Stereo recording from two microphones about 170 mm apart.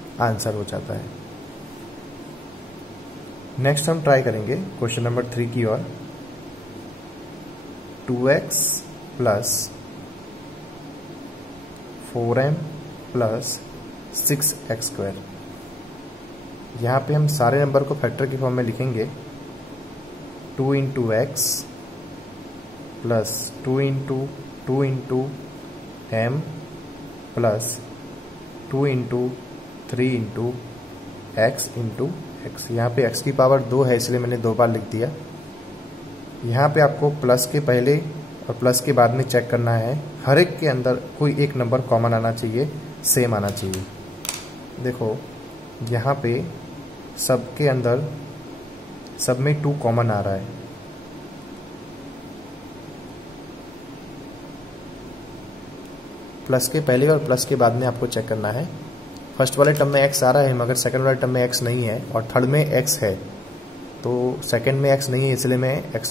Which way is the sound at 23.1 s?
15° left (ahead or behind).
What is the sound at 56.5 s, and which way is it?
Speech, 20° left (ahead or behind).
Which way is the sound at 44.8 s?
20° left (ahead or behind).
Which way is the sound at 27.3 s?
15° left (ahead or behind).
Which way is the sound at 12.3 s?
15° left (ahead or behind).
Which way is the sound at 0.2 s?
15° left (ahead or behind).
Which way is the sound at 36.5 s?
20° left (ahead or behind).